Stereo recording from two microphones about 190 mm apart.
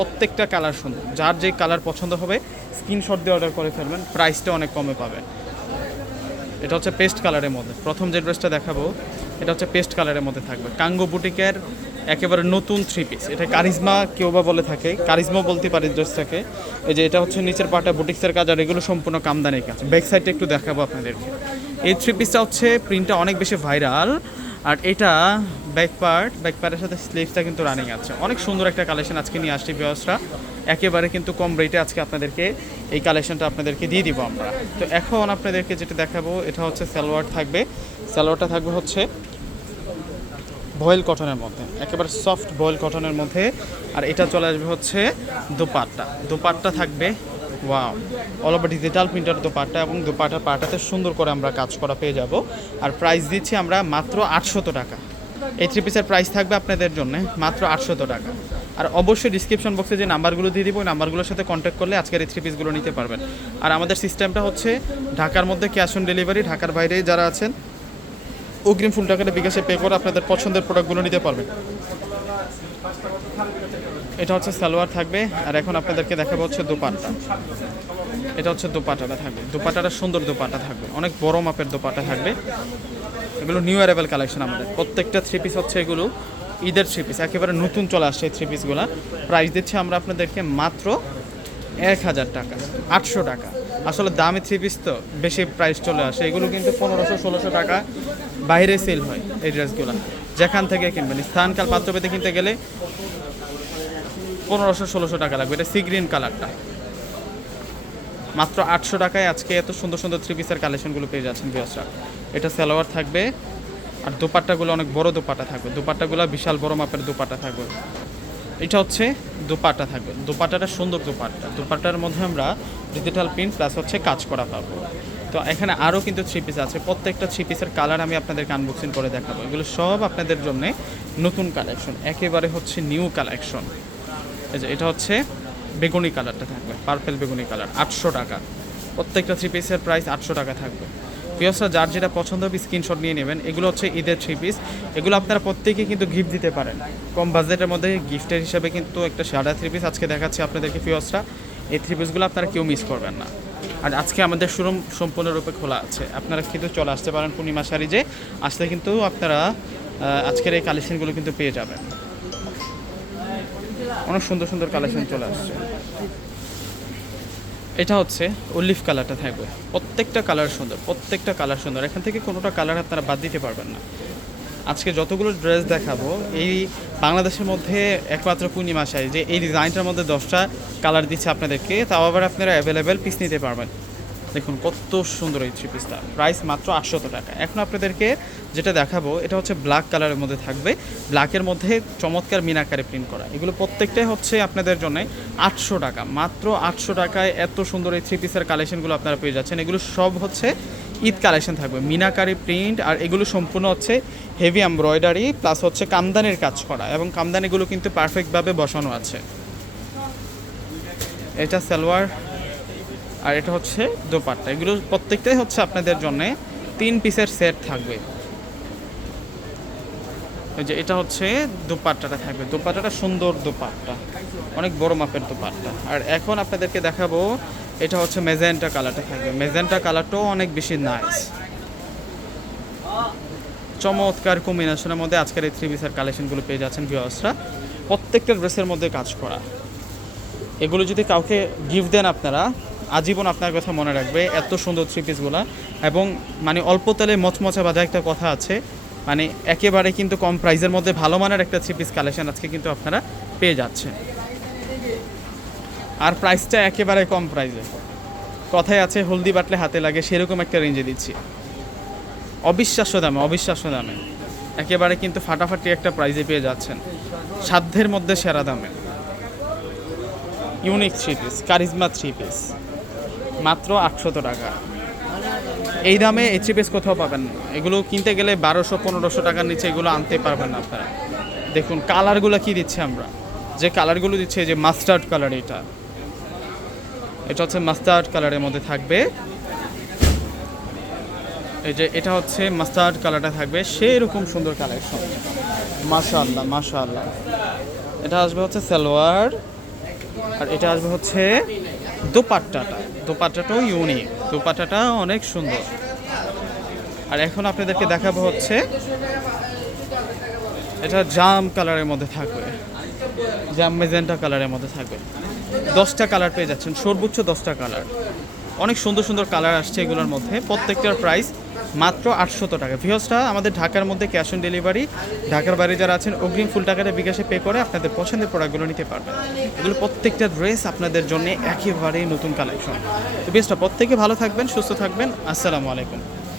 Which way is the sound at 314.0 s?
Centre (ahead or behind).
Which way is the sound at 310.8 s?
5° left (ahead or behind).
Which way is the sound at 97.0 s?
15° left (ahead or behind).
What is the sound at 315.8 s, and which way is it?
Speech, centre (ahead or behind).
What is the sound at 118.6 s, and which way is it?
Speech, 5° right (ahead or behind).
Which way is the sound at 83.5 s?
Centre (ahead or behind).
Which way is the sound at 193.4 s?
10° right (ahead or behind).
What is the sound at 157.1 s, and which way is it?
Speech, centre (ahead or behind).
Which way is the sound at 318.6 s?
5° left (ahead or behind).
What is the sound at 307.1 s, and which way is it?
Speech, centre (ahead or behind).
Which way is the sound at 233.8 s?
Centre (ahead or behind).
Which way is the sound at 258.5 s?
Centre (ahead or behind).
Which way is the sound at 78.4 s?
Centre (ahead or behind).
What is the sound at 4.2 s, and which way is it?
Speech, centre (ahead or behind).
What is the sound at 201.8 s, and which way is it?
Speech, centre (ahead or behind).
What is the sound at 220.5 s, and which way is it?
Speech, 5° left (ahead or behind).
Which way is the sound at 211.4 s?
Centre (ahead or behind).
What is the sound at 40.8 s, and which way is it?
Speech, centre (ahead or behind).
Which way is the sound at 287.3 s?
5° left (ahead or behind).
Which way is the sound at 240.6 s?
Centre (ahead or behind).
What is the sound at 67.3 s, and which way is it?
Speech, centre (ahead or behind).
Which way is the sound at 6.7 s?
5° right (ahead or behind).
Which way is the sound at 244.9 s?
15° right (ahead or behind).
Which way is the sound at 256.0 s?
Centre (ahead or behind).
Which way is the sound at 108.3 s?
Centre (ahead or behind).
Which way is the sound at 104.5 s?
Centre (ahead or behind).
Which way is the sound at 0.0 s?
5° right (ahead or behind).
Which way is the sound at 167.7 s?
Centre (ahead or behind).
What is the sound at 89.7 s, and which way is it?
Speech, centre (ahead or behind).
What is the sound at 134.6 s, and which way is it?
Speech, centre (ahead or behind).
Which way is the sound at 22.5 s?
Centre (ahead or behind).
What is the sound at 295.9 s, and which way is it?
Speech, 15° left (ahead or behind).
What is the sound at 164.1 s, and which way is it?
Speech, 10° left (ahead or behind).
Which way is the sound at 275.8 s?
5° left (ahead or behind).